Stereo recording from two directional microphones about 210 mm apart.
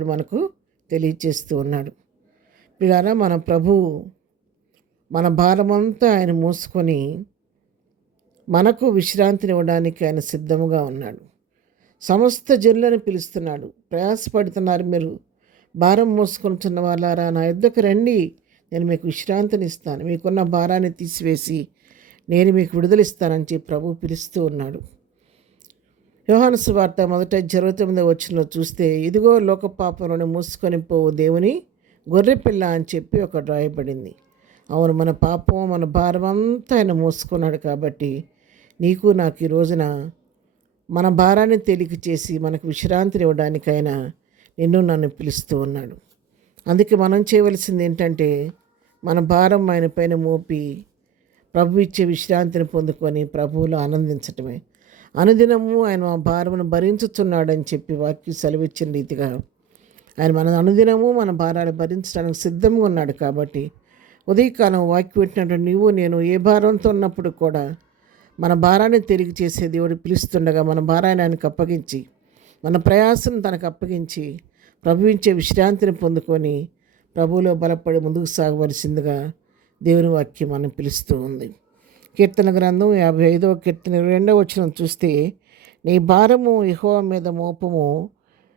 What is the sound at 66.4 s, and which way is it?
Speech, 40° right (ahead or behind).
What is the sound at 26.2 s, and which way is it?
Speech, 40° right (ahead or behind).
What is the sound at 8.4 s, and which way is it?
Speech, 45° right (ahead or behind).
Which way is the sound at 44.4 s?
35° right (ahead or behind).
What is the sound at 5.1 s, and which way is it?
Speech, 40° right (ahead or behind).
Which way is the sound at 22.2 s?
40° right (ahead or behind).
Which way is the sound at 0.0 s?
35° right (ahead or behind).